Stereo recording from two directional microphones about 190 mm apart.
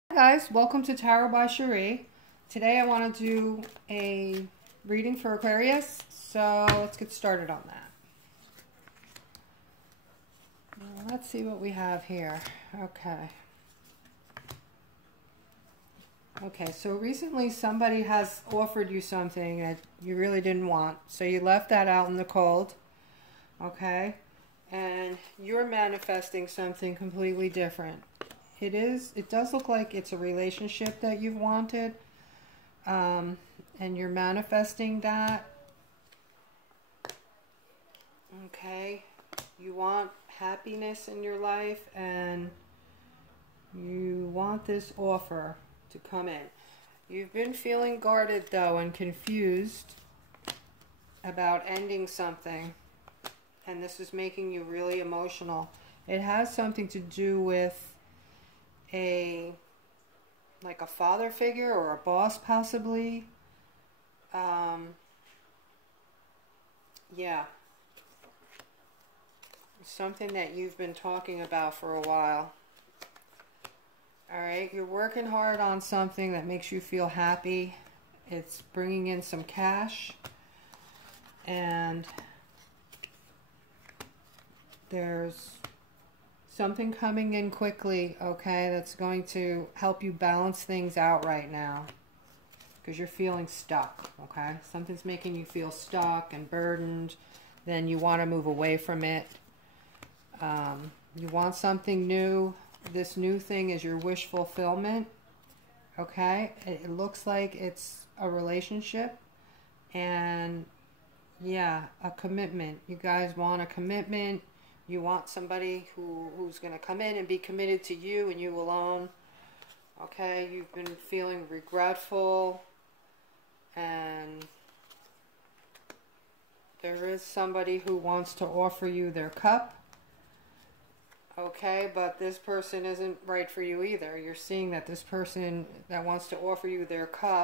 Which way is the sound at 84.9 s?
40° right (ahead or behind).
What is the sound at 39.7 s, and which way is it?
Speech, 40° right (ahead or behind).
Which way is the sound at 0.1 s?
45° right (ahead or behind).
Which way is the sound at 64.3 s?
40° right (ahead or behind).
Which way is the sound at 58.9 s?
40° right (ahead or behind).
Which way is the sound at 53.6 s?
40° right (ahead or behind).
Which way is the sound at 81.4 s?
40° right (ahead or behind).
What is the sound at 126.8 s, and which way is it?
Speech, 40° right (ahead or behind).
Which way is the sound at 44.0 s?
40° right (ahead or behind).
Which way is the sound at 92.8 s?
40° right (ahead or behind).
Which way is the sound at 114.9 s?
40° right (ahead or behind).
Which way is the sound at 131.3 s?
40° right (ahead or behind).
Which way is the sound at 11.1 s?
40° right (ahead or behind).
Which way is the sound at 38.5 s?
40° right (ahead or behind).